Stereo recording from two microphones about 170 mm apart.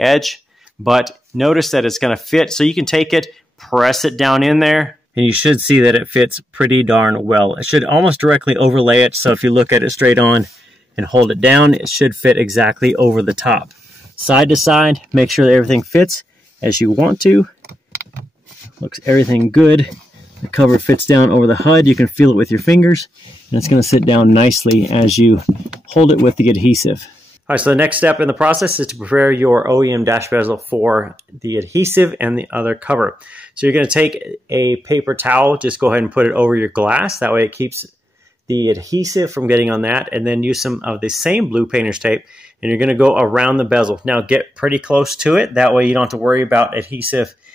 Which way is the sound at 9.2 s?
15° right (ahead or behind).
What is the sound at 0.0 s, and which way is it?
Speech, centre (ahead or behind).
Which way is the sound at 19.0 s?
10° left (ahead or behind).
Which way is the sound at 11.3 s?
5° right (ahead or behind).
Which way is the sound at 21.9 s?
5° left (ahead or behind).